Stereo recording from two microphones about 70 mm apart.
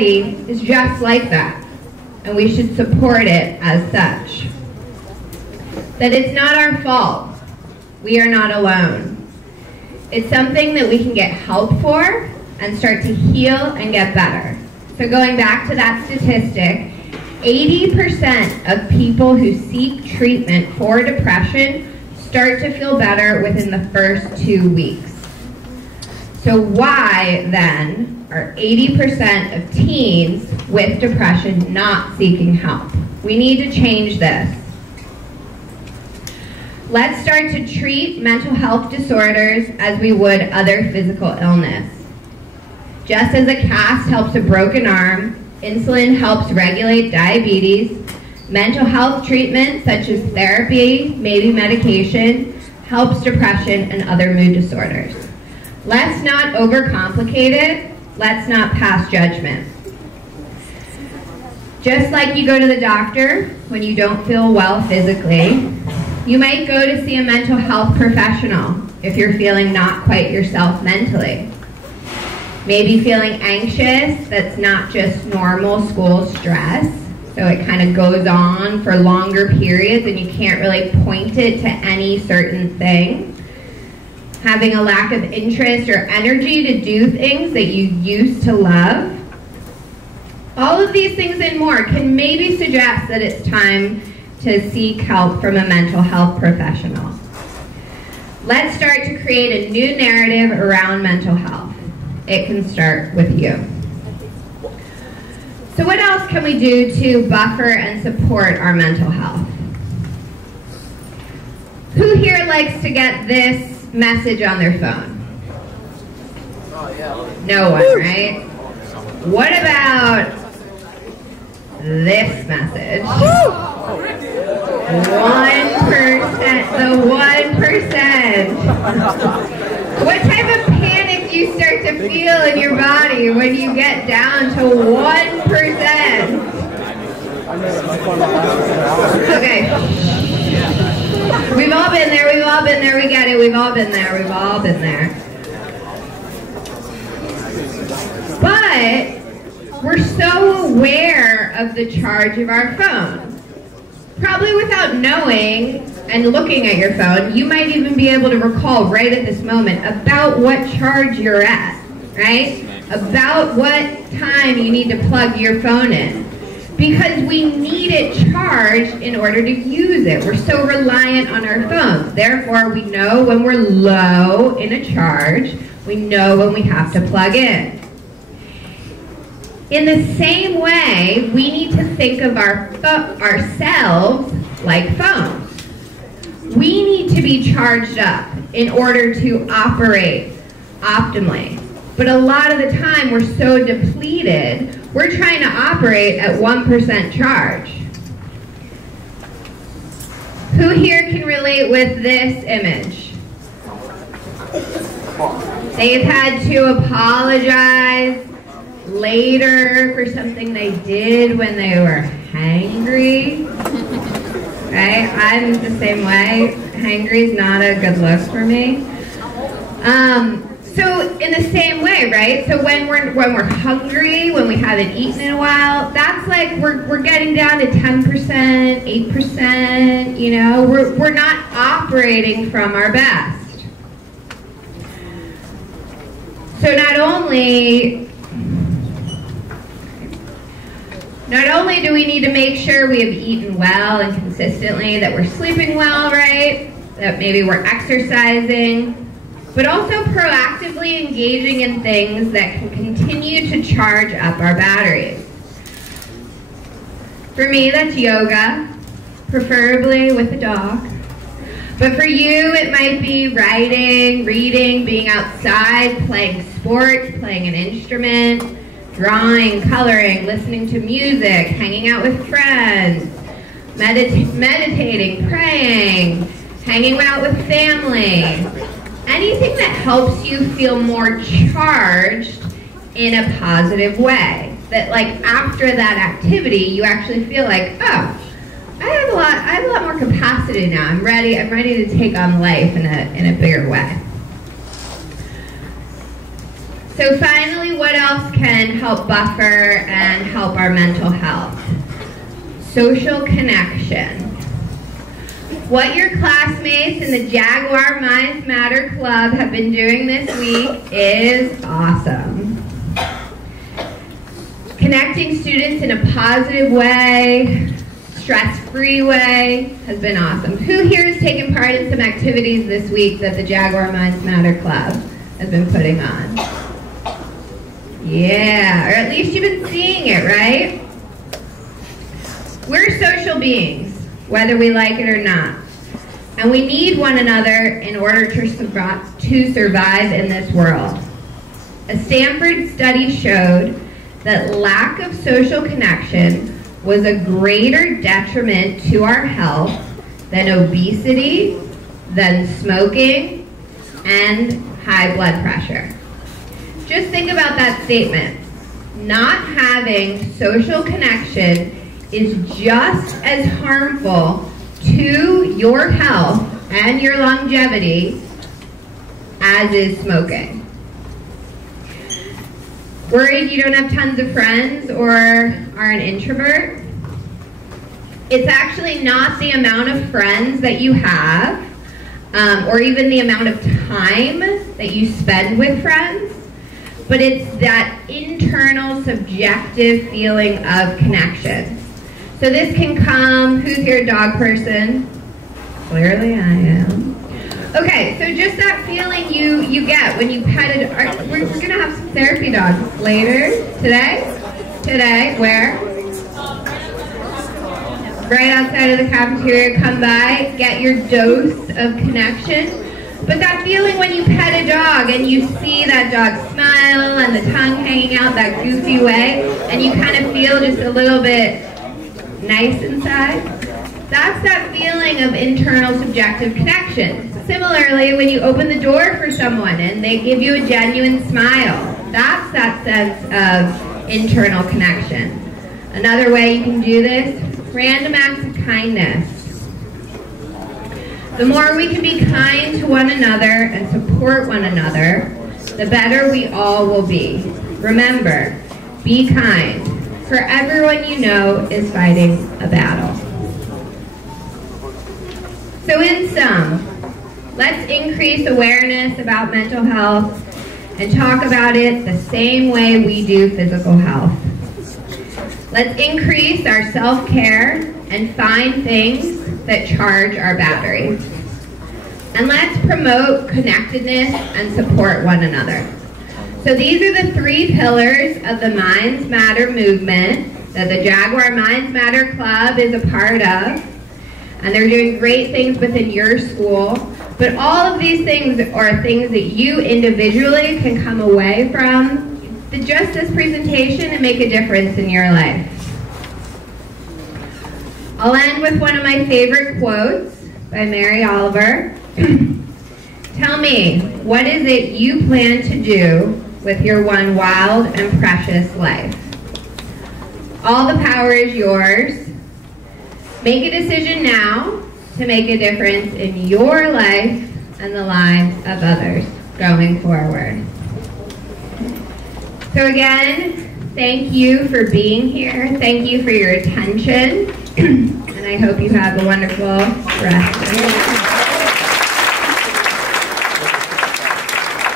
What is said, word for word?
is just like that, and we should support it as such. That it's not our fault. We are not alone. It's something that we can get help for and start to heal and get better. So going back to that statistic, eighty percent of people who seek treatment for depression start to feel better within the first two weeks. So why then are eighty percent of teens with depression not seeking help? We need to change this. Let's start to treat mental health disorders as we would other physical illness. Just as a cast helps a broken arm, insulin helps regulate diabetes, mental health treatment such as therapy, maybe medication, helps depression and other mood disorders. Let's not overcomplicate it. Let's not pass judgment. Just like you go to the doctor when you don't feel well physically, you might go to see a mental health professional if you're feeling not quite yourself mentally. Maybe feeling anxious, that's not just normal school stress, so it kind of goes on for longer periods and you can't really point it to any certain thing. Having a lack of interest or energy to do things that you used to love. All of these things and more can maybe suggest that it's time to seek help from a mental health professional. Let's start to create a new narrative around mental health. It can start with you. So what else can we do to buffer and support our mental health? Who here likes to get this message on their phone? No one, right? What about this message? One percent, the one percent. What type of panic do you start to feel in your body when you get down to one percent? Okay. We've all been there, we've all been there, we get it, we've all been there, we've all been there. But we're so aware of the charge of our phone. Probably without knowing and looking at your phone, you might even be able to recall right at this moment about what charge you're at, right? About what time you need to plug your phone in. Because we need it charged in order to use it. We're so reliant on our phones. Therefore, we know when we're low in a charge, we know when we have to plug in. In the same way, we need to think of our ourselves like phones. We need to be charged up in order to operate optimally. But a lot of the time, we're so depleted, we're trying to operate at one percent charge. Who here can relate with this image? They've had to apologize later for something they did when they were hangry. Right? I'm the same way. Hangry is not a good look for me. Um, so in the same way, right? So when we're when we're hungry, when we haven't eaten in a while, that's like we're we're getting down to ten percent, eight percent, you know, we're we're not operating from our best. So not only Not only do we need to make sure we have eaten well and consistently, that we're sleeping well, right? That maybe we're exercising, but also proactively engaging in things that can continue to charge up our batteries. For me, that's yoga, preferably with a dog. But for you, it might be writing, reading, being outside, playing sports, playing an instrument, Drawing, coloring, listening to music, hanging out with friends, medit- meditating, praying, hanging out with family. Anything that helps you feel more charged in a positive way. That like after that activity, you actually feel like, oh, I have a lot, I have a lot more capacity now. I'm ready, I'm ready to take on life in a, in a bigger way. So finally, what else can help buffer and help our mental health? Social connection. What your classmates in the Jaguar Minds Matter Club have been doing this week is awesome. Connecting students in a positive way, stress-free way has been awesome. Who here has taken part in some activities this week that the Jaguar Minds Matter Club has been putting on? Yeah, or at least you've been seeing it, right? We're social beings, whether we like it or not. And we need one another in order to survive, to survive in this world. A Stanford study showed that lack of social connection was a greater detriment to our health than obesity, than smoking, and high blood pressure. Just think about that statement. Not having social connection is just as harmful to your health and your longevity as is smoking. Worried you don't have tons of friends or are an introvert? It's actually not the amount of friends that you have um, or even the amount of time that you spend with friends, but it's that internal subjective feeling of connection. So this can come, who's here a dog person? Clearly I am. Okay, so just that feeling you, you get when you pet a dog. We're, we're gonna have some therapy dogs later, today? Today, where? Right outside of the cafeteria, come by, get your dose of connection. But that feeling when you pet a dog and you see that dog smile and the tongue hanging out that goofy way, and you kind of feel just a little bit nice inside, that's that feeling of internal subjective connection. Similarly, when you open the door for someone and they give you a genuine smile, that's that sense of internal connection. Another way you can do this, random acts of kindness. The more we can be kind to one another and support one another, the better we all will be. Remember, be kind, for everyone you know is fighting a battle. So in sum, let's increase awareness about mental health and talk about it the same way we do physical health. Let's increase our self-care and find things that charge our batteries. And let's promote connectedness and support one another. So these are the three pillars of the Minds Matter movement that the Jaguar Minds Matter Club is a part of. And they're doing great things within your school. But all of these things are things that you individually can come away from just this presentation and make a difference in your life. I'll end with one of my favorite quotes by Mary Oliver. Tell me, what is it you plan to do with your one wild and precious life? All the power is yours. Make a decision now to make a difference in your life and the lives of others going forward. So again, thank you for being here. Thank you for your attention. And I hope you have a wonderful rest of your day.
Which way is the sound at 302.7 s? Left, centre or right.
Right.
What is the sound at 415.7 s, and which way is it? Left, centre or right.
A woman's voice, right.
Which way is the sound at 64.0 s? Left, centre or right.
Right.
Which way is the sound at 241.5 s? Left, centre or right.
Right.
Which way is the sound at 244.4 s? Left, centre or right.
Right.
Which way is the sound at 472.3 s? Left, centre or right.
Right.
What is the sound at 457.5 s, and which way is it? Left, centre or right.
A woman's voice, right.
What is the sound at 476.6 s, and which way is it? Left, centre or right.
A woman's voice, right.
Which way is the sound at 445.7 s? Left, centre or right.
Right.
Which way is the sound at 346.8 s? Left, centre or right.
Right.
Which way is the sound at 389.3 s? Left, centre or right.
Right.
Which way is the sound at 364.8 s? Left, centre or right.
Right.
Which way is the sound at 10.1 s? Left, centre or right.
Right.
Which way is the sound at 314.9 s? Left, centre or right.
Right.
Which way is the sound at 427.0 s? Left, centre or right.
Right.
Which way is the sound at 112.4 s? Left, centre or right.
Right.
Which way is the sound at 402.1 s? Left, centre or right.
Right.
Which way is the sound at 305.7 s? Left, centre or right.
Right.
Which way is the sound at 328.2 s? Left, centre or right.
Right.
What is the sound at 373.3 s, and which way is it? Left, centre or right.
A woman's voice, right.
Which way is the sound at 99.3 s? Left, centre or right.
Right.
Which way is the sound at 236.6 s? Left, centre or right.
Right.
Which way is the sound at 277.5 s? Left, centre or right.
Right.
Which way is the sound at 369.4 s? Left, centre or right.
Right.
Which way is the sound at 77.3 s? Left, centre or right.
Right.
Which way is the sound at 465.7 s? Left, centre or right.
Right.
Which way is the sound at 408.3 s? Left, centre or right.
Right.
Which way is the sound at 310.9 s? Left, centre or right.
Right.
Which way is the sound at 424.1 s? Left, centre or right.
Right.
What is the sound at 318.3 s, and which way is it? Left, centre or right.
A woman's voice, right.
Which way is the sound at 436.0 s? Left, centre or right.
Right.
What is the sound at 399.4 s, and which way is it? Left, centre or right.
A woman's voice, right.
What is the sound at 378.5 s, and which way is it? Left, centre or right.
A woman's voice, right.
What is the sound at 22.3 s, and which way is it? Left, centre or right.
A woman's voice, right.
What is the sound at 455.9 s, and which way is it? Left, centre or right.
A woman's voice, right.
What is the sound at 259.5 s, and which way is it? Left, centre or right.
Speech, right.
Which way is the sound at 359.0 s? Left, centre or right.
Right.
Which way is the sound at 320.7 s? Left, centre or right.
Right.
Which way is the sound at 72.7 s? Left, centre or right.
Right.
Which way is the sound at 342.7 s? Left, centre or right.
Right.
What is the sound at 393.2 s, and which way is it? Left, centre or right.
A woman's voice, right.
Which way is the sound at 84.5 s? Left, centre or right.
Right.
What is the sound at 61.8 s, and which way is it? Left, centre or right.
Speech, right.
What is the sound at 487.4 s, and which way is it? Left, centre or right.
A woman's voice, right.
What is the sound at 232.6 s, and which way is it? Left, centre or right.
A woman's voice, right.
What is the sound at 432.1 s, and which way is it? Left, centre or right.
A woman's voice, right.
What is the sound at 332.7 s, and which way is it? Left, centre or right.
A woman's voice, right.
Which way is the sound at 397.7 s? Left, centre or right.
Right.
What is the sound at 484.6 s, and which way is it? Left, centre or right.
A woman's voice, right.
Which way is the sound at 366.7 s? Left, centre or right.
Right.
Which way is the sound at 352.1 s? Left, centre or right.
Right.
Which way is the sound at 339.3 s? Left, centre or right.
Right.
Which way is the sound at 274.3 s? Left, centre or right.
Right.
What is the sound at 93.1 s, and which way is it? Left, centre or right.
A woman's voice, right.